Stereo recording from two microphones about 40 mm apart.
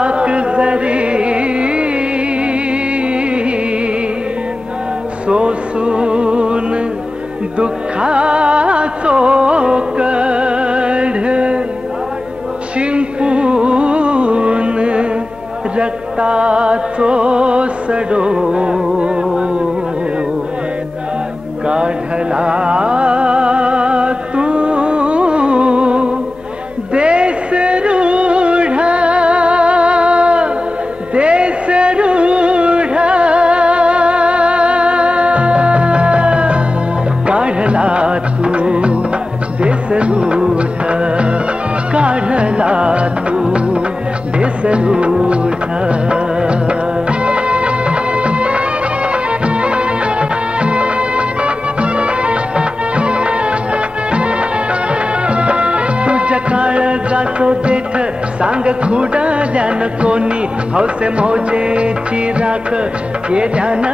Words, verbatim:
जरी सोसून दुःखाचो कढ शिंपून रक्ताचो shadow काढला तू देसरूढ देसरूढ काढला तू देसरूढ काढला तू देसरूढ काळ जातो देठ सांग खुडल्यान कोणी हौसे मौजेची राख केल्यान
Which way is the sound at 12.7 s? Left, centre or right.
Right.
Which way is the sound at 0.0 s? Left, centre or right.
Right.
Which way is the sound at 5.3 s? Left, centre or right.
Right.